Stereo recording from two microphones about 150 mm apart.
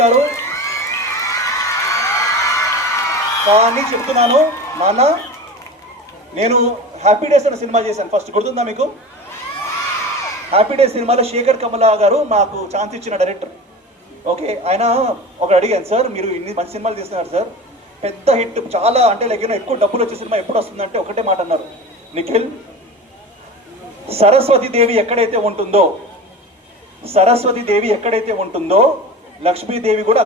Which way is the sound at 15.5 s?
45° right (ahead or behind).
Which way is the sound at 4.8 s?
45° right (ahead or behind).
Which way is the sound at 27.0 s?
40° right (ahead or behind).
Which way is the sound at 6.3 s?
45° right (ahead or behind).